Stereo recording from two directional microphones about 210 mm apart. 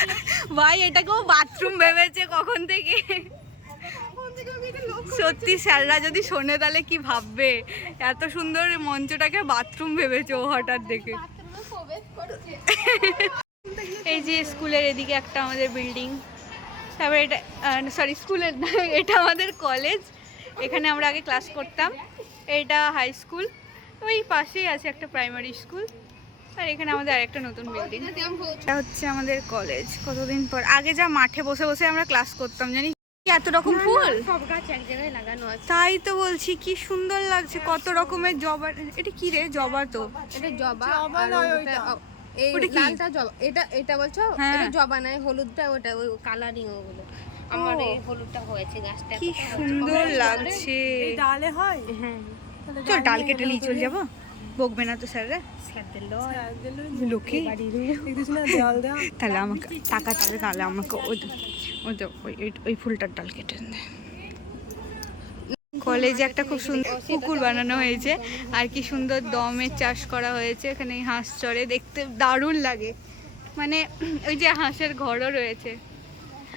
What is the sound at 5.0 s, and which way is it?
Speech, 10° right (ahead or behind).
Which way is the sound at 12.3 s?
5° right (ahead or behind).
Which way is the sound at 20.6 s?
Centre (ahead or behind).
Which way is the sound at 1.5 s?
10° right (ahead or behind).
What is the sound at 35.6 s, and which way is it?
Speech, 15° right (ahead or behind).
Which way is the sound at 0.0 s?
15° right (ahead or behind).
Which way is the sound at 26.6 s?
Centre (ahead or behind).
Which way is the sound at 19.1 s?
Centre (ahead or behind).